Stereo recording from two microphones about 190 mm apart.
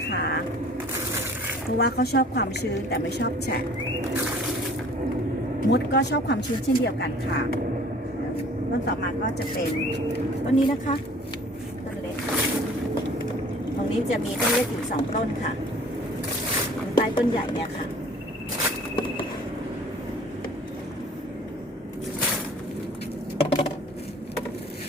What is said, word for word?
นะคะเพราะว่าเขาชอบความชื้นแต่ไม่ชอบแฉะมดก็ชอบความชื้นเช่นเดียวกันค่ะต้นต่อมาก็จะเป็นต้นนี้นะคะต้นเล็กตรงนี้จะมีต้นเล็กอยู่สองต้นค่ะใต้ต้นใหญ่เนี่ยค่ะ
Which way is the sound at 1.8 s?
55° left (ahead or behind).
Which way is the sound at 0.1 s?
55° left (ahead or behind).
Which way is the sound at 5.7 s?
65° left (ahead or behind).